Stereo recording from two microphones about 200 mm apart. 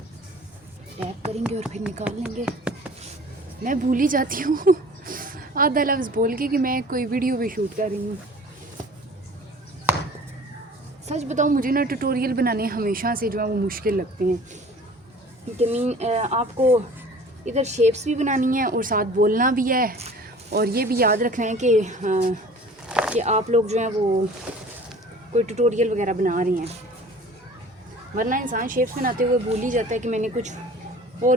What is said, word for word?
Tap करेंगे और फिर निकाल लेंगे। मैं भूल ही जाती हूँ आधा लफ्ज़ बोल के कि मैं कोई वीडियो भी शूट कर रही हूँ। सच बताऊँ मुझे ना ट्यूटोरियल बनाने हमेशा से जो है वो मुश्किल लगते हैं, क्योंकि मैं आपको इधर शेप्स भी बनानी है और साथ बोलना भी है, और ये भी याद रखना है कि कि आप लोग जो हैं वो कोई ट्यूटोरियल वगैरह बना रही हैं, वरना इंसान शेप्स बनाते हुए भूल ही जाता है कि मैंने कुछ और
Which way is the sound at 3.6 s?
40° right (ahead or behind).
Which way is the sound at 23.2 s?
35° right (ahead or behind).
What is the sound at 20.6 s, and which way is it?
Speech, 50° right (ahead or behind).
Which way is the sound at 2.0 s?
5° right (ahead or behind).